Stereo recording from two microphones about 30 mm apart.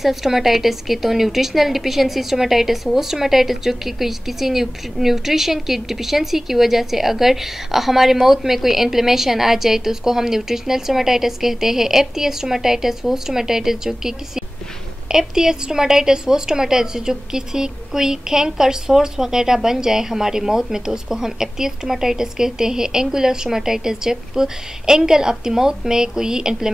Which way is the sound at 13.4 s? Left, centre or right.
Centre.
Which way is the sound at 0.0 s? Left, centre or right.
Centre.